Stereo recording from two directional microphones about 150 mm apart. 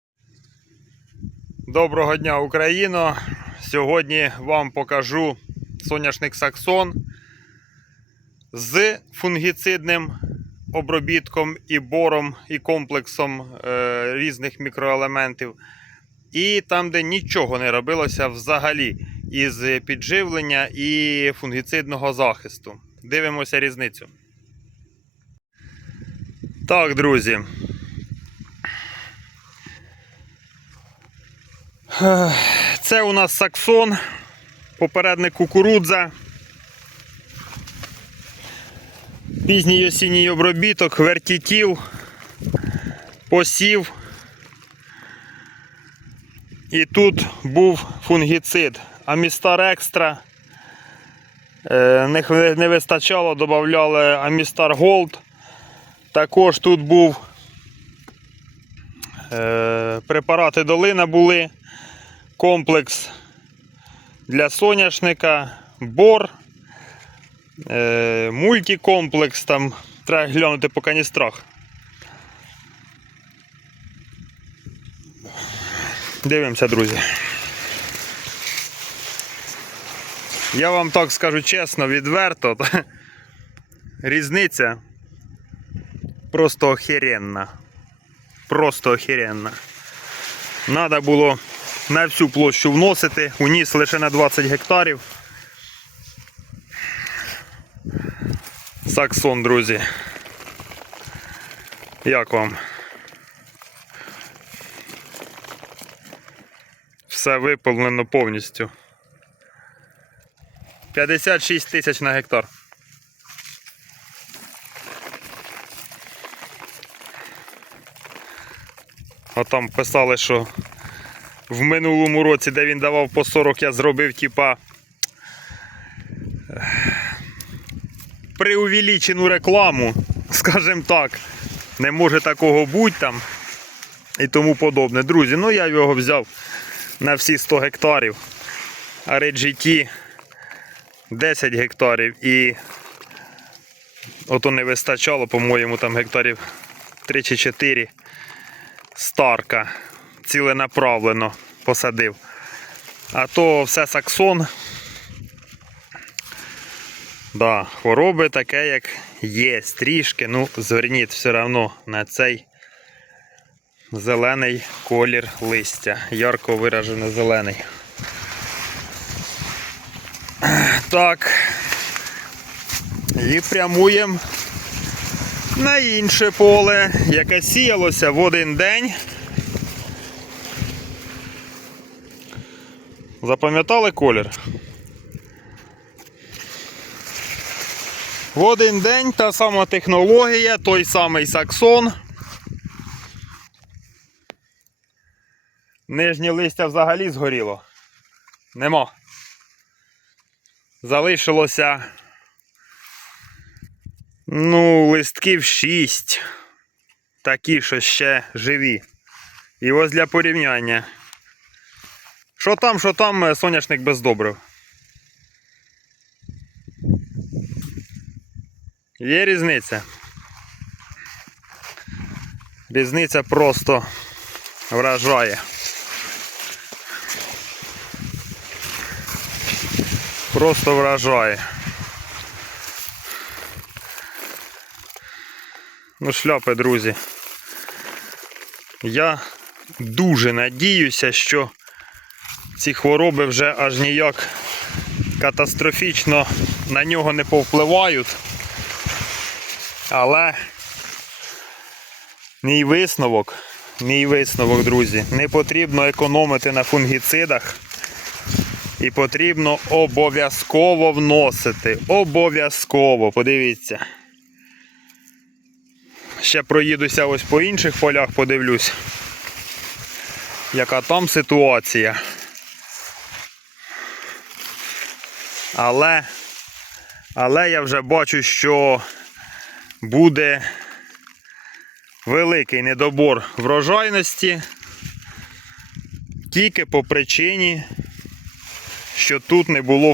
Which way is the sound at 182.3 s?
5° left (ahead or behind).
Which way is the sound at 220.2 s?
5° right (ahead or behind).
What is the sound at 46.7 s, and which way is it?
Speech, 15° left (ahead or behind).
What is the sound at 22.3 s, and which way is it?
Speech, 5° left (ahead or behind).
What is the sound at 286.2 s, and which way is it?
Speech, 30° left (ahead or behind).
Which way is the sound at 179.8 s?
40° right (ahead or behind).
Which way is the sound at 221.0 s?
5° left (ahead or behind).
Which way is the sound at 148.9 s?
5° left (ahead or behind).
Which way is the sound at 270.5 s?
10° left (ahead or behind).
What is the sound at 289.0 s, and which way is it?
Speech, 25° left (ahead or behind).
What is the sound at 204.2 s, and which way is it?
Speech, 15° left (ahead or behind).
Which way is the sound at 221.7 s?
15° left (ahead or behind).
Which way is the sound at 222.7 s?
20° left (ahead or behind).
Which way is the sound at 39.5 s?
40° left (ahead or behind).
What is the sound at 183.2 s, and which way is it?
Speech, 5° left (ahead or behind).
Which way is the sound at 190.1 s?
30° left (ahead or behind).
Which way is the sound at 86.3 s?
25° left (ahead or behind).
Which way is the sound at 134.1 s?
20° left (ahead or behind).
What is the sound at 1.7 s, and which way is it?
Speech, centre (ahead or behind).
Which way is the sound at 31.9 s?
30° left (ahead or behind).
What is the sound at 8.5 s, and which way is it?
Speech, centre (ahead or behind).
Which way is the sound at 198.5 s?
5° left (ahead or behind).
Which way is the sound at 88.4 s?
Centre (ahead or behind).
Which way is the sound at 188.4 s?
35° left (ahead or behind).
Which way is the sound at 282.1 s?
15° left (ahead or behind).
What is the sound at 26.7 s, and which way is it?
Speech, 5° left (ahead or behind).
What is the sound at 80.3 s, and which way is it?
Speech, 25° left (ahead or behind).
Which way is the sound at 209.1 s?
Centre (ahead or behind).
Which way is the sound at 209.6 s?
15° left (ahead or behind).